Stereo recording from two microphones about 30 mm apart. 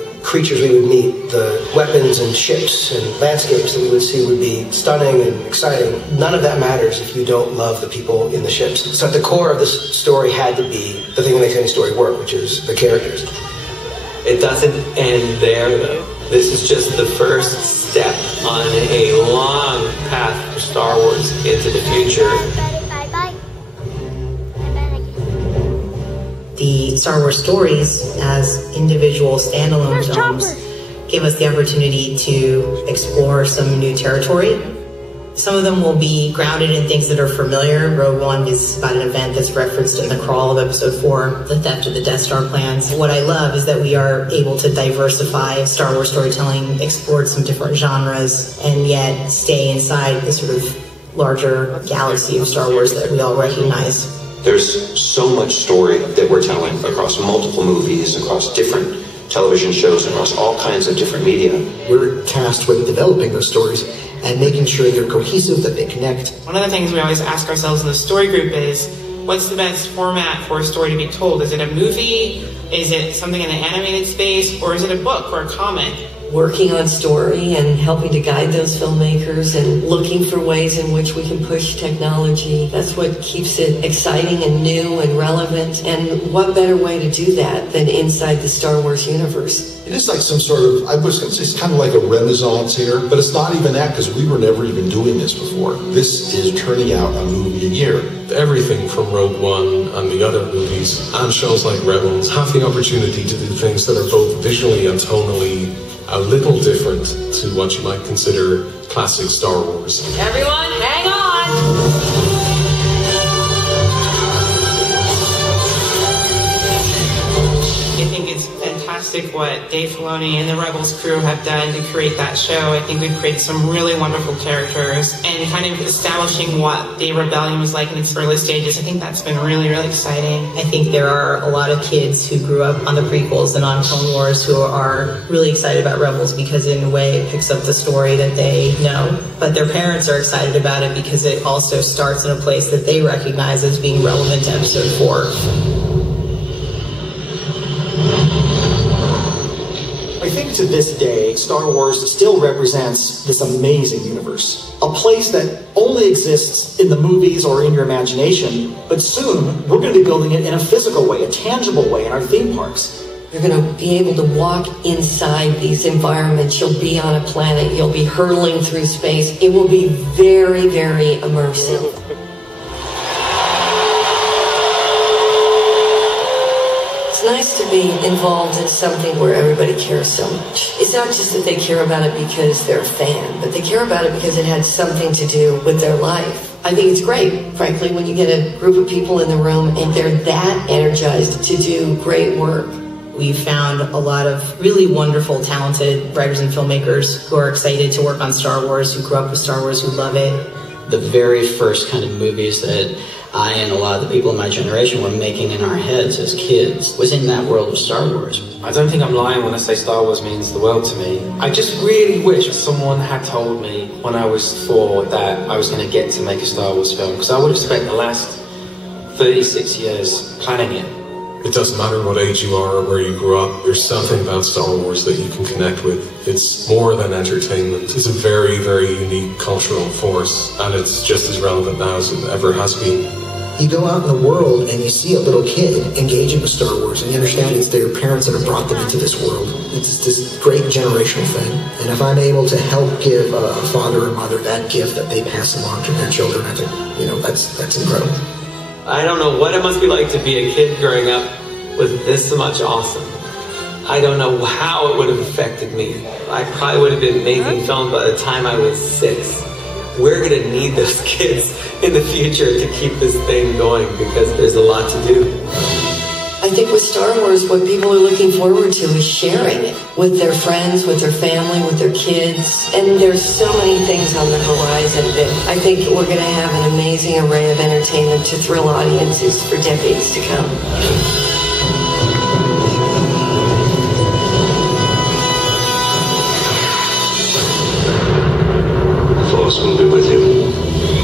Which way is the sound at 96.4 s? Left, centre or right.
Right.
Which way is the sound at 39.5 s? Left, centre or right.
Right.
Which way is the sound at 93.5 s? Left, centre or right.
Right.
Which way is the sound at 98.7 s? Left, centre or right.
Right.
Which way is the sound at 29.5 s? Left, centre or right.
Right.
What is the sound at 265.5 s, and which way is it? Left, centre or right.
Music, right.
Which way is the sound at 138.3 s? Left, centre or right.
Right.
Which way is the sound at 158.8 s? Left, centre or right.
Right.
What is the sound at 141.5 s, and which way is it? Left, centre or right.
A man's voice, right.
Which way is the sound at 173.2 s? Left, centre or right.
Right.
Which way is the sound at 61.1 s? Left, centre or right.
Right.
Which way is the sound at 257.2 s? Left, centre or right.
Right.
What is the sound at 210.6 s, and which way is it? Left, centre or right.
A man's voice, right.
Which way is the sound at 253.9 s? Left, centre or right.
Right.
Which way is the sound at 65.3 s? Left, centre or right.
Right.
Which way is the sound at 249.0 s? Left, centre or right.
Right.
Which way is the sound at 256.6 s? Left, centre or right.
Right.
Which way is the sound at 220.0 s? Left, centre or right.
Right.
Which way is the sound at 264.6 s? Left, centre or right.
Right.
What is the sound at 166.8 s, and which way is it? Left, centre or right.
Speech, right.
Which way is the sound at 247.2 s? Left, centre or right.
Right.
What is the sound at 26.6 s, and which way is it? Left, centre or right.
Music, right.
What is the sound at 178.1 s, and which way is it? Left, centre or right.
Speech, right.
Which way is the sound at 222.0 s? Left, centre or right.
Right.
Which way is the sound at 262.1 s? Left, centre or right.
Right.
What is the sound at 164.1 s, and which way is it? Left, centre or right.
Speech, right.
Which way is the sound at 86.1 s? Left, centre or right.
Right.